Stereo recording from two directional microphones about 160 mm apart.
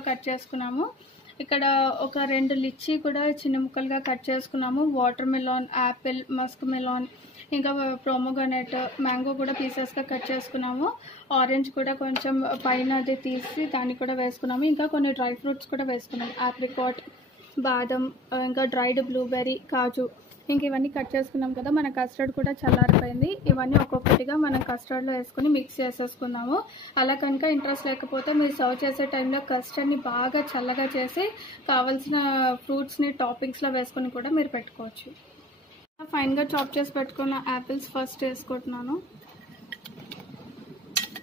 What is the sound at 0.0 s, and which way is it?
A woman's voice, 45° left (ahead or behind).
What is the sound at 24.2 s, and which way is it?
Speech, 20° left (ahead or behind).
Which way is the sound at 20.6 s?
5° left (ahead or behind).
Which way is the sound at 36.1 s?
25° left (ahead or behind).